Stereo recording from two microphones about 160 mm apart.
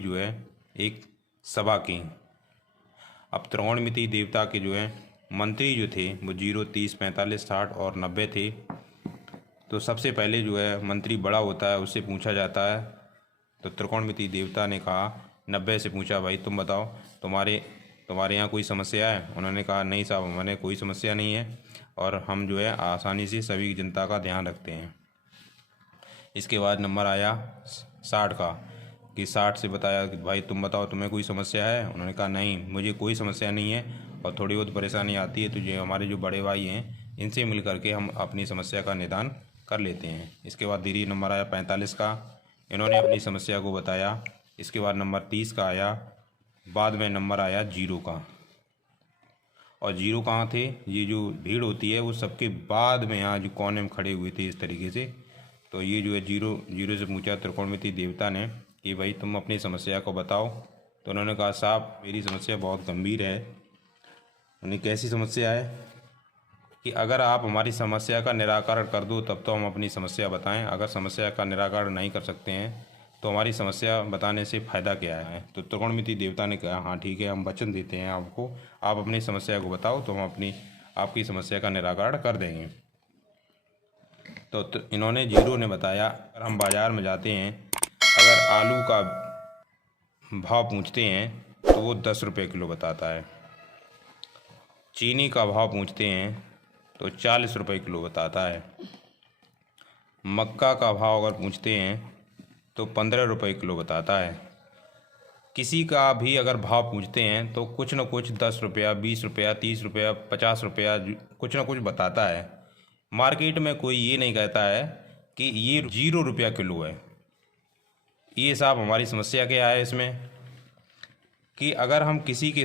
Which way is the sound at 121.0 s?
25° left (ahead or behind).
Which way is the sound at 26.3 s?
25° left (ahead or behind).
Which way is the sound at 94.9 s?
25° left (ahead or behind).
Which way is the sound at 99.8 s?
25° left (ahead or behind).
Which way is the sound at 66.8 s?
25° left (ahead or behind).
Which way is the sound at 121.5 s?
25° left (ahead or behind).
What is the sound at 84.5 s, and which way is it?
A man's voice, 25° left (ahead or behind).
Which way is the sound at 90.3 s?
30° left (ahead or behind).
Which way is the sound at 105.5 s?
20° left (ahead or behind).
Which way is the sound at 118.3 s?
25° left (ahead or behind).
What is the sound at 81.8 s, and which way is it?
A man's voice, 25° left (ahead or behind).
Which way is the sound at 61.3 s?
25° left (ahead or behind).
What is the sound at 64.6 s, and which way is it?
Speech, 25° left (ahead or behind).